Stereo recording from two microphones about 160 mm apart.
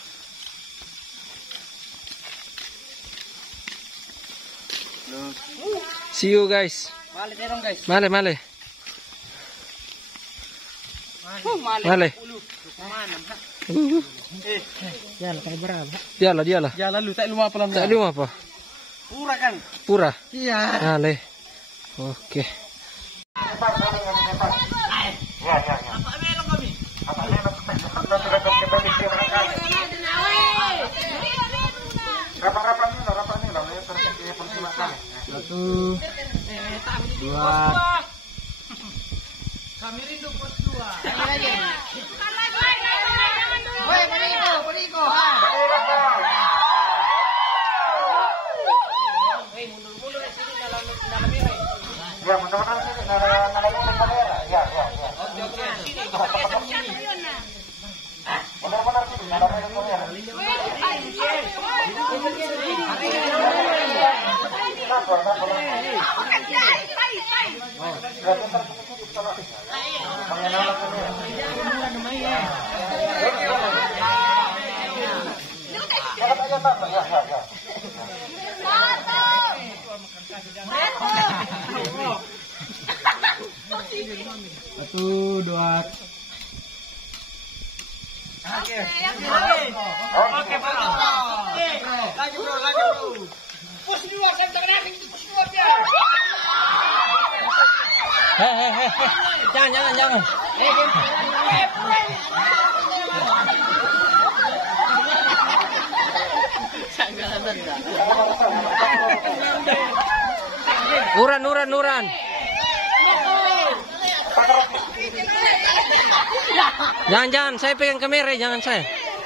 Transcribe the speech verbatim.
See you guys. Male terong guys. Male male. Male. Eh, jalan kayak berapa? Jalan jalan. Jalan lu tak lu apa lam? Tak lu apa? Pura kan? Pura. Iya. Male. Oke. Ya ya ya. Apa melok kami? Apa melok? Rapat-rapat ni lah, rapat ni lah. Satu, dua. Kami rindu pos dua. Lagi lagi. Woi, Perigo, Perigo. Hei, mundur-mundur di sini dalam dalam ini. Ya, mundur-mundur sini dalam dalam kamera. Ya, ya, ya. Oke, oke. Sini. Mundur-mundur sini dalam kamera. Satu, dua. Oke, oke, Pak. Lagi bro, lagi bro. Pos dua, saya tangan itu pos dua ya. Heh heh heh. Jangan jangan jangan. Eh, Nuran nuran nuran. Jangan jangan saya pegang kamera, jangan saya.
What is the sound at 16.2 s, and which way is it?
Speech, centre (ahead or behind).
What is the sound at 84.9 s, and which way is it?
Mantra, 45° right (ahead or behind).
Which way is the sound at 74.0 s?
10° right (ahead or behind).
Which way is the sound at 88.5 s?
15° left (ahead or behind).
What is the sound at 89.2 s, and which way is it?
Music, 10° left (ahead or behind).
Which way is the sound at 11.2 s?
5° left (ahead or behind).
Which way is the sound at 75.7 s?
15° left (ahead or behind).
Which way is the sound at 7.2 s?
10° left (ahead or behind).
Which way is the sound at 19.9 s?
Centre (ahead or behind).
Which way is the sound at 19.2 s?
10° left (ahead or behind).